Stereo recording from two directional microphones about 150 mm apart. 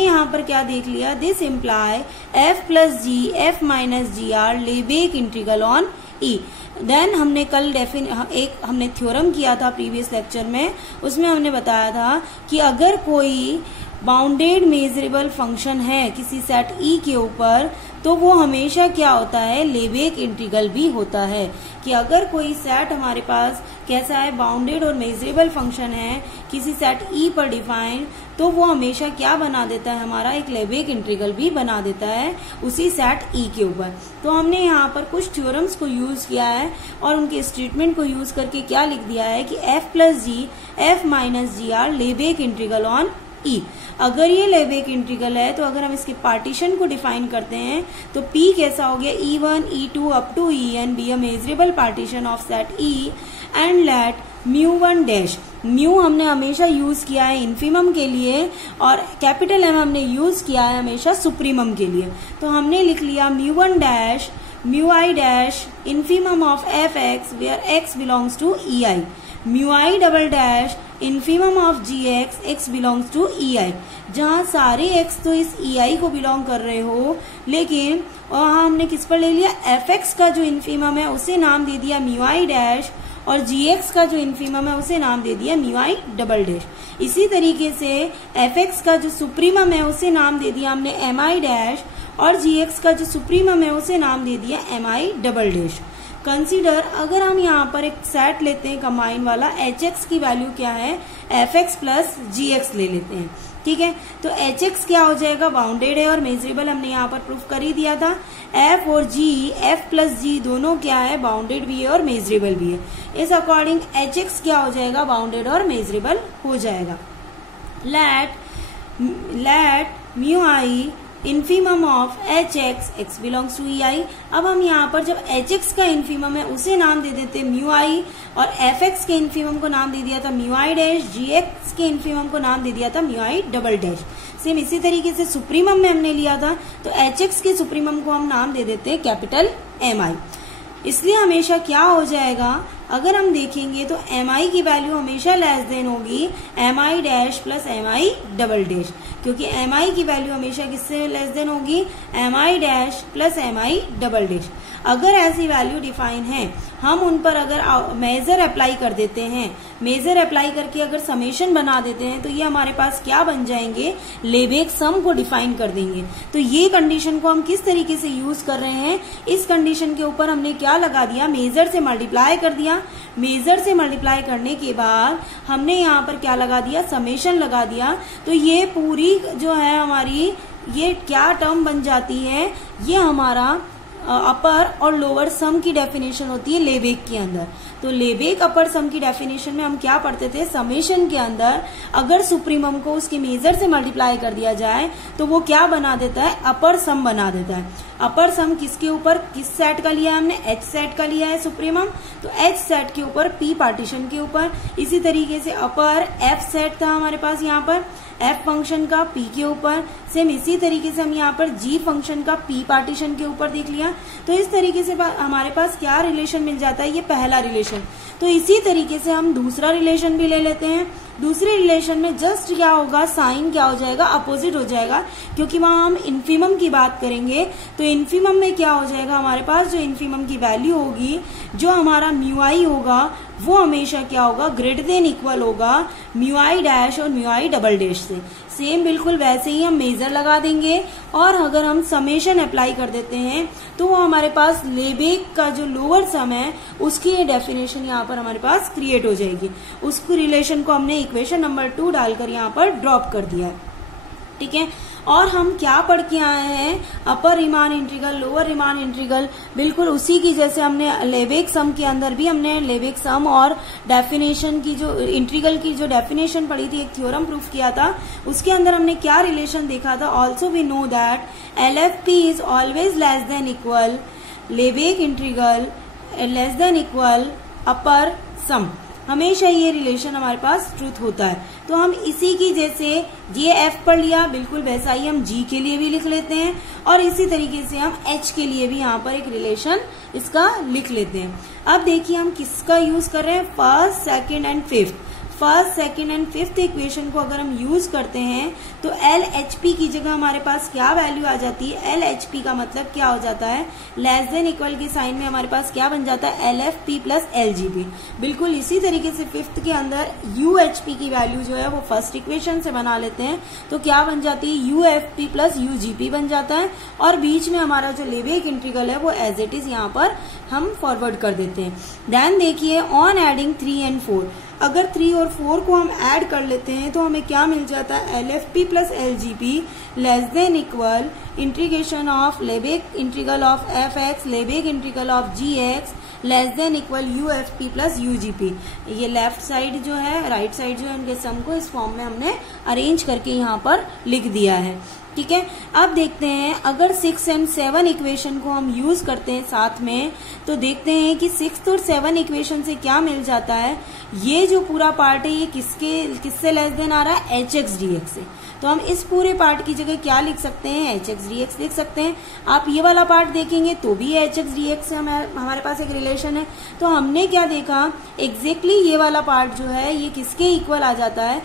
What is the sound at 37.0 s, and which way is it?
A woman's voice, 50° left (ahead or behind).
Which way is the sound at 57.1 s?
50° left (ahead or behind).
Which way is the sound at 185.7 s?
35° left (ahead or behind).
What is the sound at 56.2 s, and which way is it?
A woman's voice, 20° left (ahead or behind).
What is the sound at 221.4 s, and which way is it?
A woman's voice, 45° left (ahead or behind).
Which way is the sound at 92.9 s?
45° left (ahead or behind).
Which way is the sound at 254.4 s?
40° left (ahead or behind).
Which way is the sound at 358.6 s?
40° left (ahead or behind).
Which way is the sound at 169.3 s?
45° left (ahead or behind).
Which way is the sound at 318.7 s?
35° left (ahead or behind).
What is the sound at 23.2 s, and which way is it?
A woman's voice, 50° left (ahead or behind).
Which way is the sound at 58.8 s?
45° left (ahead or behind).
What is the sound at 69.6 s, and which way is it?
A woman's voice, 50° left (ahead or behind).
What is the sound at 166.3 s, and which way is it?
A woman's voice, 45° left (ahead or behind).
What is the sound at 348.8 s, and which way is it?
A woman's voice, 40° left (ahead or behind).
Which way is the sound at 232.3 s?
40° left (ahead or behind).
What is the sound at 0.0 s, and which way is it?
A woman's voice, 45° left (ahead or behind).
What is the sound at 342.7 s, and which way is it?
A woman's voice, 40° left (ahead or behind).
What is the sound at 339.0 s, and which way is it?
A woman's voice, 40° left (ahead or behind).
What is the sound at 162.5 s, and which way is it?
A woman's voice, 45° left (ahead or behind).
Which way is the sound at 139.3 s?
40° left (ahead or behind).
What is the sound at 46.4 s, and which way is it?
A woman's voice, 45° left (ahead or behind).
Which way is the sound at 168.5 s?
25° left (ahead or behind).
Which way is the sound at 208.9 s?
35° left (ahead or behind).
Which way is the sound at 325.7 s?
40° left (ahead or behind).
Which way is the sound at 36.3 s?
35° left (ahead or behind).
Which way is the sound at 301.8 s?
40° left (ahead or behind).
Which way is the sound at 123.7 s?
40° left (ahead or behind).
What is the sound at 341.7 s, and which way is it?
A woman's voice, 20° left (ahead or behind).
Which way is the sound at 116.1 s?
50° left (ahead or behind).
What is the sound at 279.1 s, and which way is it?
A woman's voice, 40° left (ahead or behind).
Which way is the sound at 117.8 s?
50° left (ahead or behind).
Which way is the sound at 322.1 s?
45° left (ahead or behind).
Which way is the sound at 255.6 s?
40° left (ahead or behind).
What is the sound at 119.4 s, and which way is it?
A woman's voice, 50° left (ahead or behind).